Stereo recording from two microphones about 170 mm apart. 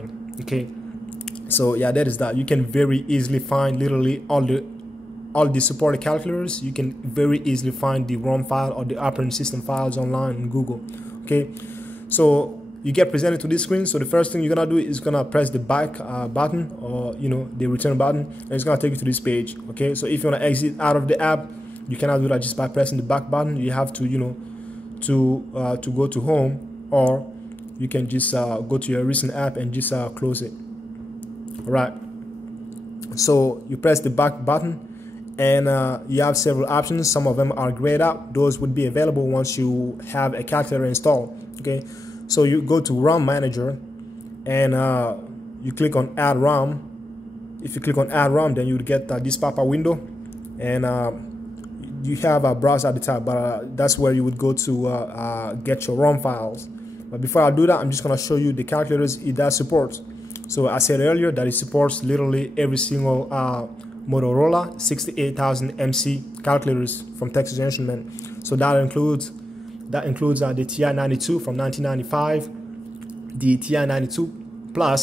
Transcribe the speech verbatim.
Okay, so yeah, that is that. You can very easily find literally all the all the supported calculators. You can very easily find the ROM file or the operating system files online in Google. Okay, so you get presented to this screen. So the first thing you're gonna do is gonna press the back uh, button, or you know, the return button, and it's gonna take you to this page. Okay, so if you wanna exit out of the app, you cannot do that just by pressing the back button. You have to, you know, to uh, to go to home, or you can just uh, go to your recent app and just uh, close it. All right. So you press the back button, and uh, you have several options. Some of them are grayed out. Those would be available once you have a calculator installed. Okay. So you go to ROM Manager, and uh, you click on Add ROM. If you click on Add ROM, then you would get uh, this pop-up window, and uh, you have a browser at the top, but uh, that's where you would go to uh, uh, get your ROM files. But before I do that, I'm just gonna show you the calculators it does support. So I said earlier that it supports literally every single uh, Motorola sixty-eight thousand M C calculators from Texas Instruments. So that includes that includes uh, the T I ninety-two from nineteen ninety-five, the T I ninety-two Plus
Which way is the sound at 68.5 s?
10° left (ahead or behind).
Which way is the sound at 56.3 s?
10° left (ahead or behind).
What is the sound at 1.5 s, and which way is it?
A man's voice, 15° left (ahead or behind).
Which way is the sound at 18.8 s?
10° left (ahead or behind).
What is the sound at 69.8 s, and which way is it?
Speech, 5° right (ahead or behind).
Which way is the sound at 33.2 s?
20° left (ahead or behind).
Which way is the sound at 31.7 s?
5° left (ahead or behind).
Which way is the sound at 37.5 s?
15° left (ahead or behind).